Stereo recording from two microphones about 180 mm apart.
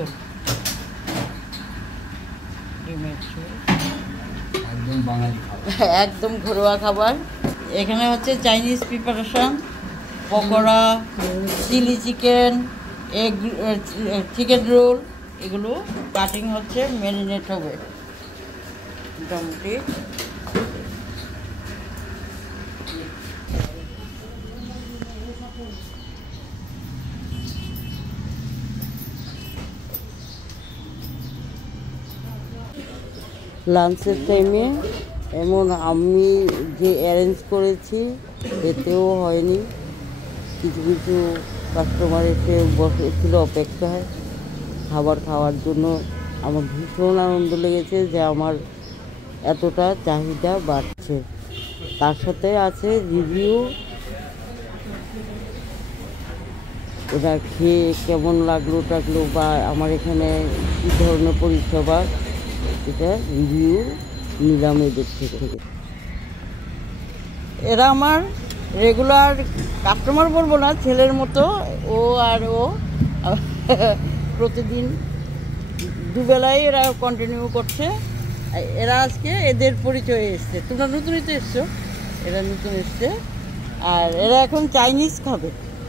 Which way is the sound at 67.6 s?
20° right (ahead or behind).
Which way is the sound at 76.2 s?
20° right (ahead or behind).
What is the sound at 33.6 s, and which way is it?
Speech, 20° left (ahead or behind).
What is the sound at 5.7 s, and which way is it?
Speech, centre (ahead or behind).